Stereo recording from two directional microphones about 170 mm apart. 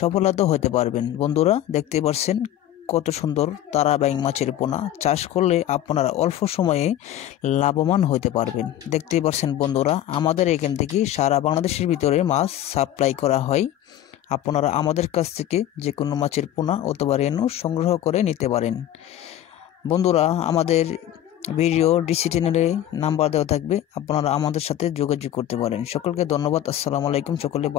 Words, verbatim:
সফলতা হতে পারবেন। বন্ধুরা দেখতে পাচ্ছেন কত সুন্দর তারা ব্যাঙ মাছের পোনা, চাষ করলে আপনারা অল্প সময়ে লাভবান হতে পারবেন। দেখতে পাচ্ছেন বন্ধুরা আমাদের এখান থেকে সারা বাংলাদেশের ভিতরে মাছ সাপ্লাই করা হয়। আপনারা আমাদের কাছ থেকে যে কোনো মাছের পোনা অথবা রেণু সংগ্রহ করে নিতে পারেন। বন্ধুরা আমাদের ভিডিও ডিসি চ্যানেলে নাম্বার দেওয়া থাকবে, আপনারা আমাদের সাথে যোগাযোগ করতে পারেন। সকলকে ধন্যবাদ। আসসালামু আলাইকুম। সকলে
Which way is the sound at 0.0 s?
40° left (ahead or behind).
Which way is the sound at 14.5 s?
40° left (ahead or behind).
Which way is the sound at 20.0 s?
40° left (ahead or behind).